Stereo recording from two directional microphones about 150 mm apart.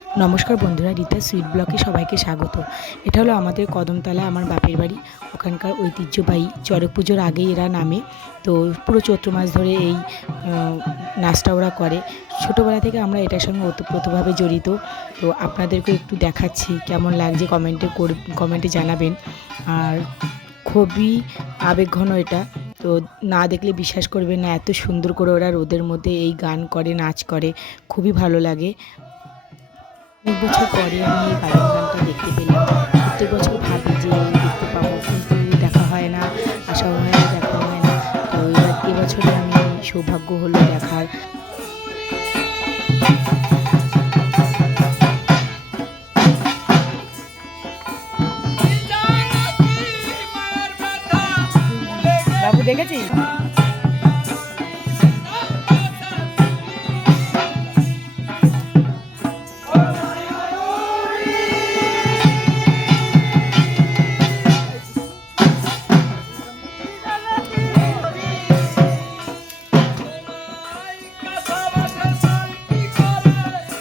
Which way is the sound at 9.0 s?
70° left (ahead or behind).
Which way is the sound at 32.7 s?
5° left (ahead or behind).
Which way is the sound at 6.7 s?
70° left (ahead or behind).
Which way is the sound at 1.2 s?
65° left (ahead or behind).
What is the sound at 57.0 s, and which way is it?
Music, 10° left (ahead or behind).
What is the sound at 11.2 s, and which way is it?
Speech, 65° left (ahead or behind).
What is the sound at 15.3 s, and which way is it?
Speech, 70° left (ahead or behind).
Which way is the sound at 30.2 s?
5° left (ahead or behind).